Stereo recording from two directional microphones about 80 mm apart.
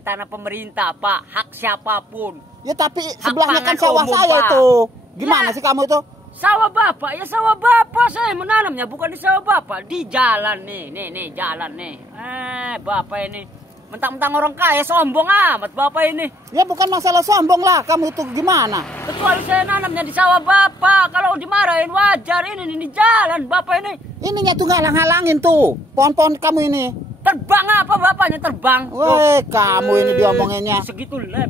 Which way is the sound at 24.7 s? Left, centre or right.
Right.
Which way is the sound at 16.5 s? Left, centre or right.
Right.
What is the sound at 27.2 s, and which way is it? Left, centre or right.
A man's voice, right.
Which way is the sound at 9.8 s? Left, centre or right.
Centre.